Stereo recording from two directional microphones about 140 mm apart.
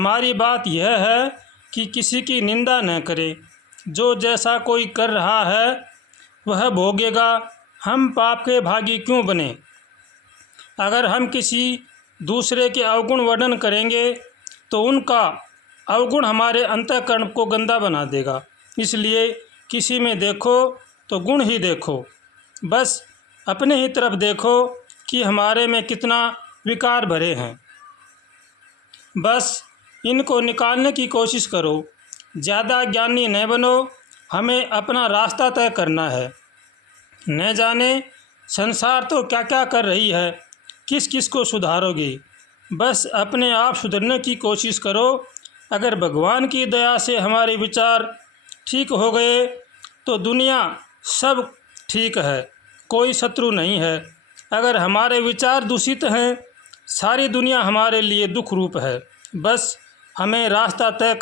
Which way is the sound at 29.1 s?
30° left (ahead or behind).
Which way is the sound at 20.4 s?
25° left (ahead or behind).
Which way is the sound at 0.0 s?
25° left (ahead or behind).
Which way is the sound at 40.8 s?
30° left (ahead or behind).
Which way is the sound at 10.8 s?
25° left (ahead or behind).